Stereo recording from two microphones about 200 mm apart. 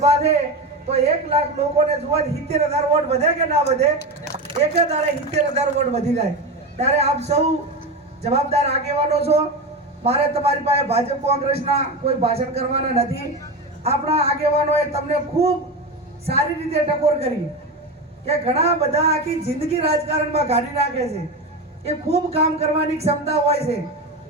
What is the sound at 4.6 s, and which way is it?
A man's voice, 35° right (ahead or behind).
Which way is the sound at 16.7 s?
30° right (ahead or behind).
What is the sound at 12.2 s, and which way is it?
Speech, 30° right (ahead or behind).